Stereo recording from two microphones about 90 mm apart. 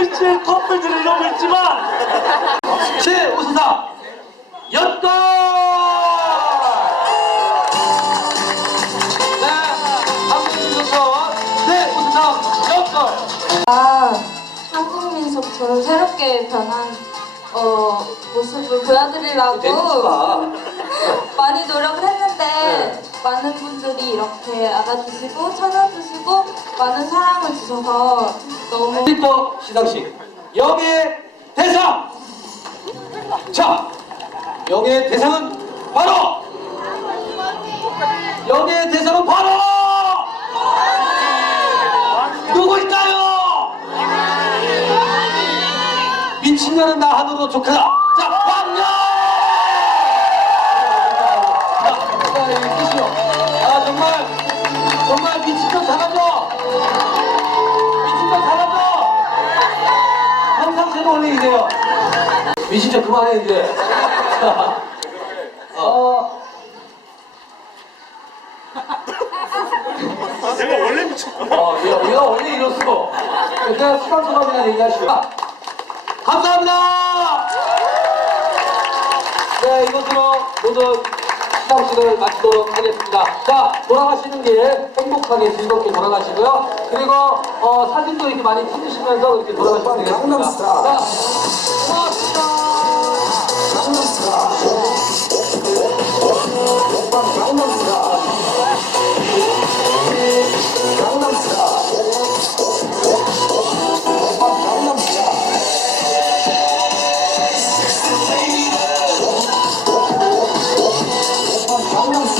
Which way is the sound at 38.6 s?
40° left (ahead or behind).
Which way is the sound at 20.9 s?
40° left (ahead or behind).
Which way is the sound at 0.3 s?
35° left (ahead or behind).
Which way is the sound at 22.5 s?
40° left (ahead or behind).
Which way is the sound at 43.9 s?
30° left (ahead or behind).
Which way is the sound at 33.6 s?
30° left (ahead or behind).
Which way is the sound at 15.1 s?
40° left (ahead or behind).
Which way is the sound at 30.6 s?
40° left (ahead or behind).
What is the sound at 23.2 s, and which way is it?
Speech, 40° left (ahead or behind).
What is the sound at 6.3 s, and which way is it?
Music, 35° left (ahead or behind).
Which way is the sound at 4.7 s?
35° left (ahead or behind).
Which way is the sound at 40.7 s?
20° right (ahead or behind).